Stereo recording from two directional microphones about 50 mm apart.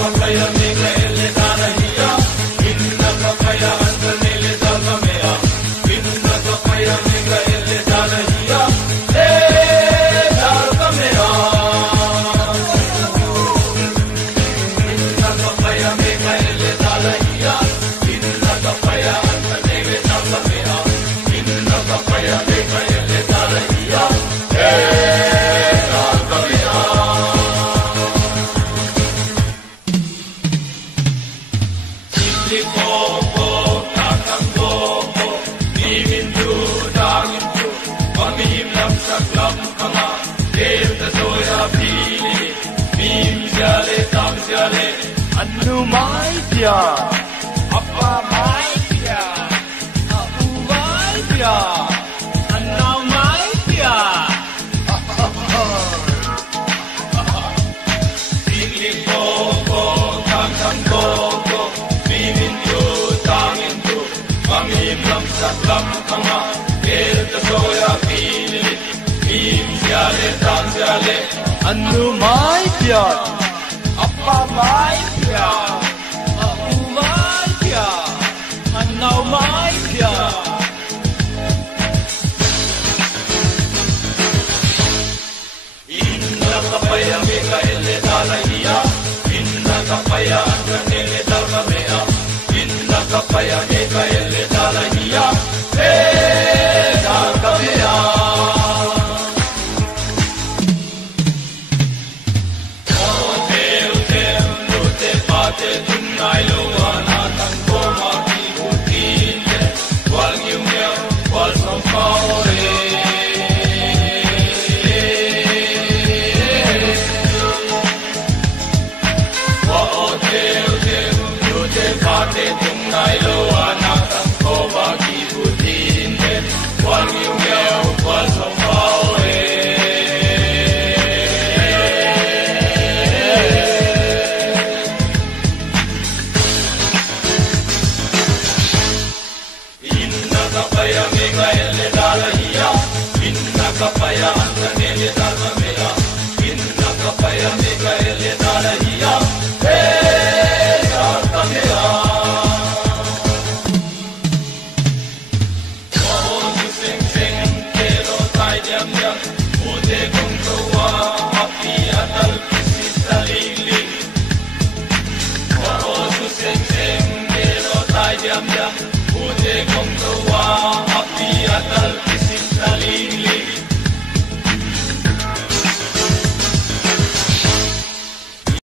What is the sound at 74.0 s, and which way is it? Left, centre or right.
Music, right.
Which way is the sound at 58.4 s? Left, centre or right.
Right.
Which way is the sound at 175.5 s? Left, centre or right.
Centre.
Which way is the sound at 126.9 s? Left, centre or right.
Right.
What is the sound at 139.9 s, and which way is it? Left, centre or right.
Music, centre.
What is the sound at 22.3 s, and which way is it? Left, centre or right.
Music, right.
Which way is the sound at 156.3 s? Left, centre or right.
Right.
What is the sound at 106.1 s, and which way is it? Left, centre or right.
Music, right.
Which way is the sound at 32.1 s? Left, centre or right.
Right.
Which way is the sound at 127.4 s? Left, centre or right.
Right.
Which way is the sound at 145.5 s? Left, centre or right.
Centre.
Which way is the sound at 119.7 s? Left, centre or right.
Right.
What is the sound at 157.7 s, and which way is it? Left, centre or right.
Music, right.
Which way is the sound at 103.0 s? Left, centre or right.
Right.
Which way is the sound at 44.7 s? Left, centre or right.
Right.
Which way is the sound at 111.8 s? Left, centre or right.
Right.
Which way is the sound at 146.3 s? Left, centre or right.
Right.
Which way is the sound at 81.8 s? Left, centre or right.
Right.